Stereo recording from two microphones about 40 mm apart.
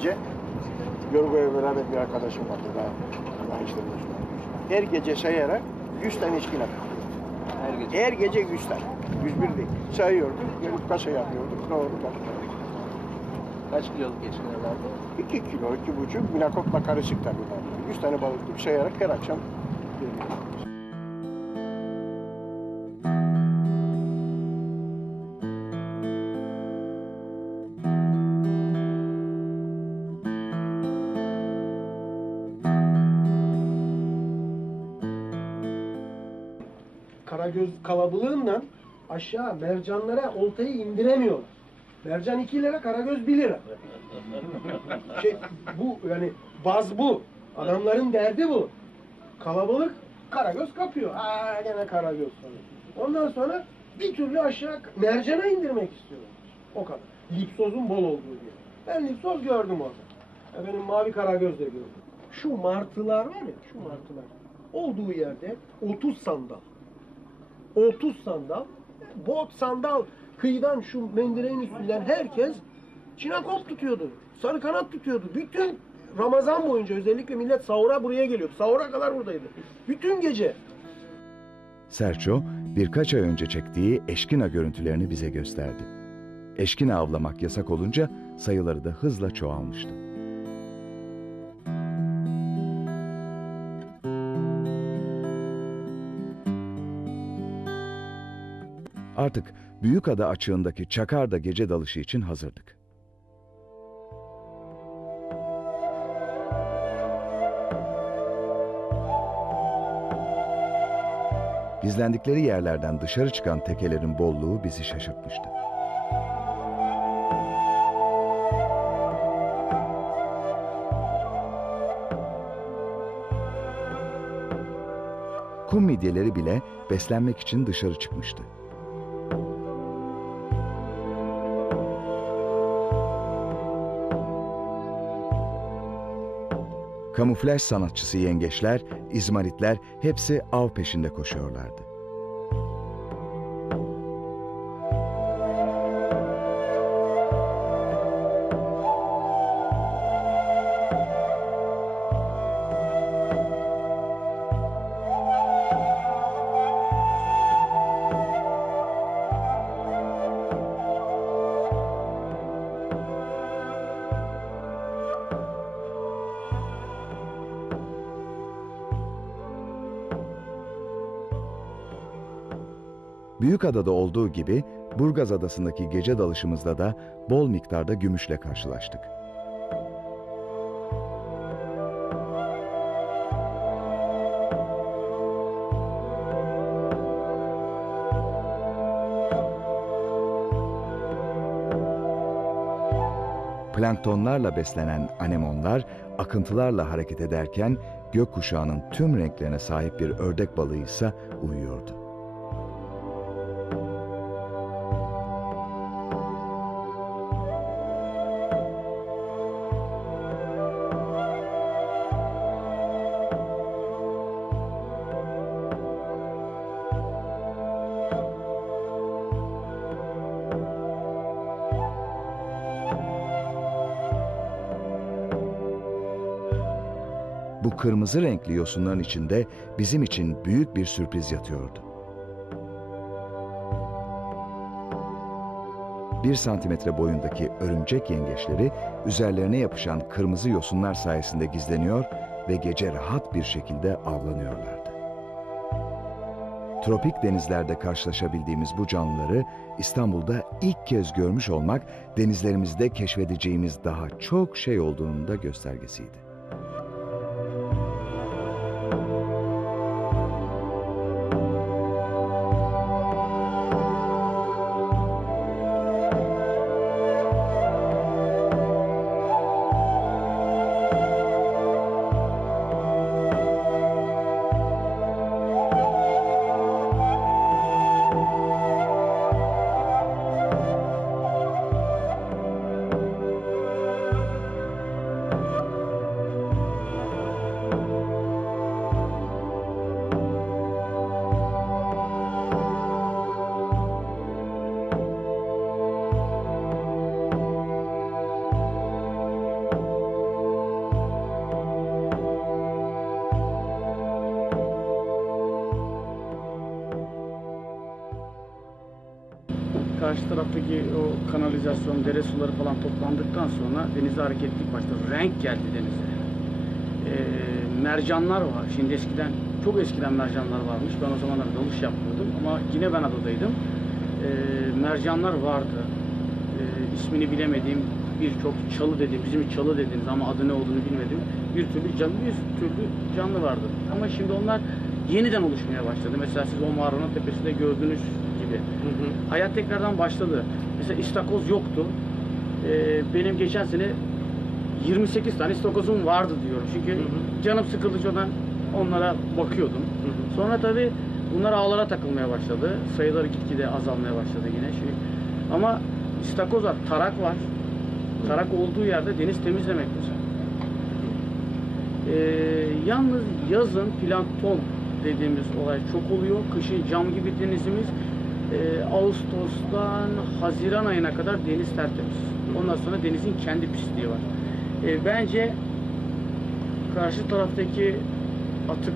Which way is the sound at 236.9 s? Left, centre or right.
Left.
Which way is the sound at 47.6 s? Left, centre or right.
Left.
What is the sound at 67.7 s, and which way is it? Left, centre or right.
A woman's voice, left.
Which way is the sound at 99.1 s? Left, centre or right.
Left.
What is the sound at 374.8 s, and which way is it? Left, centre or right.
Speech, left.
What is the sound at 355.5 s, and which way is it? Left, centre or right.
Speech, left.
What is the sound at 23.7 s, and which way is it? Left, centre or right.
Music, left.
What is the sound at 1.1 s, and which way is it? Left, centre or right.
Speech, left.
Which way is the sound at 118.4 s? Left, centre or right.
Left.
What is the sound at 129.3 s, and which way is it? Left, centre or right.
Music, left.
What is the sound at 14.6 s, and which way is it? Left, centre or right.
Speech, left.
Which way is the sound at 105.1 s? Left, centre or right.
Left.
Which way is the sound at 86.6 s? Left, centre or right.
Left.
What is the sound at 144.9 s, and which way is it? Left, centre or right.
Music, left.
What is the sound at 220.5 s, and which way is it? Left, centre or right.
Music, left.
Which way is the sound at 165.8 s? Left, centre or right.
Left.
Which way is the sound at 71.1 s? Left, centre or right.
Left.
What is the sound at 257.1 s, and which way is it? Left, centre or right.
Music, left.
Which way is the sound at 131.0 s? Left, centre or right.
Left.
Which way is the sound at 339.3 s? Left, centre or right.
Left.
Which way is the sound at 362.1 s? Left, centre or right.
Left.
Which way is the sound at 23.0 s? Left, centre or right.
Left.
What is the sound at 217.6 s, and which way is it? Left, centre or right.
Music, left.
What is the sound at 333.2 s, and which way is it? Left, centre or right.
Speech, left.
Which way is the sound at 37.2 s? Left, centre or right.
Left.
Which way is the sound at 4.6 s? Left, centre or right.
Left.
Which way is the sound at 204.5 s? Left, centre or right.
Left.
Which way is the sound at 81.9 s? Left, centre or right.
Left.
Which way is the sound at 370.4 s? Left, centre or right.
Left.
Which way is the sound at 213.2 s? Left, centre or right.
Left.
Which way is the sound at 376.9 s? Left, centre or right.
Left.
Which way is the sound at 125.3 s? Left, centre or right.
Left.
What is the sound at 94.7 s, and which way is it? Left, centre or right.
Music, left.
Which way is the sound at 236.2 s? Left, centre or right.
Left.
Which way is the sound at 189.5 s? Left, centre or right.
Left.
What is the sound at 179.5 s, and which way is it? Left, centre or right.
Music, left.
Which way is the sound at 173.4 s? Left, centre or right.
Left.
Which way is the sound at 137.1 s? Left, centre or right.
Left.